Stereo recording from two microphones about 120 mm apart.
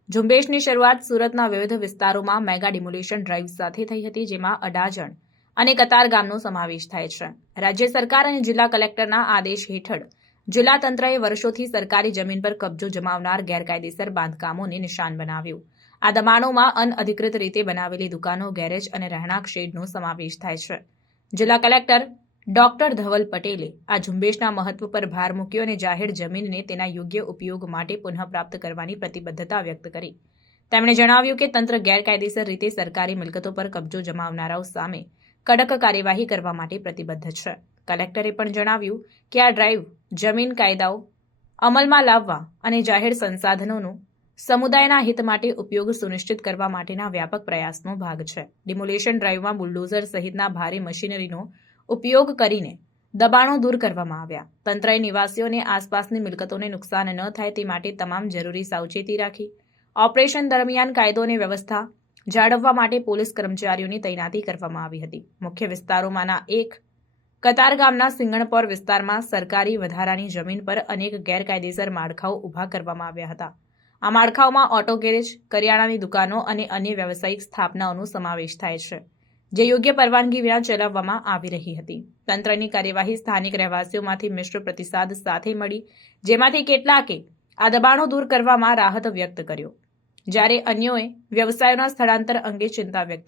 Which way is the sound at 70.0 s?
30° left (ahead or behind).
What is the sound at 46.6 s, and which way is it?
A woman's voice, 30° left (ahead or behind).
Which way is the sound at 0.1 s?
30° left (ahead or behind).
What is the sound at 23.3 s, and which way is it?
A woman's voice, 30° left (ahead or behind).